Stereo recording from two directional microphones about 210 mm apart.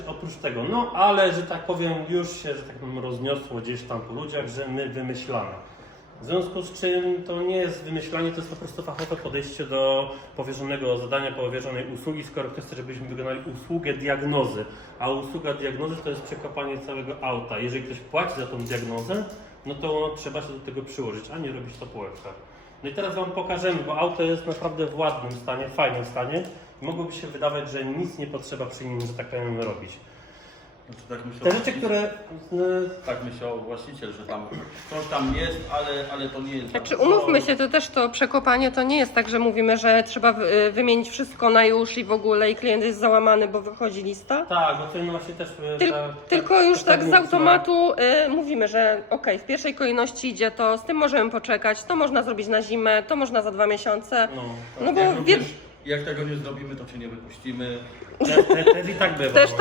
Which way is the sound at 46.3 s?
30° left (ahead or behind).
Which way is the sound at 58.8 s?
10° right (ahead or behind).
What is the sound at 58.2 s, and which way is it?
A woman's voice, 30° left (ahead or behind).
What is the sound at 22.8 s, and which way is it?
A man's voice, 10° right (ahead or behind).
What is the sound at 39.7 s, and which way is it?
A woman's voice, 30° left (ahead or behind).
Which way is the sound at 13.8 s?
10° right (ahead or behind).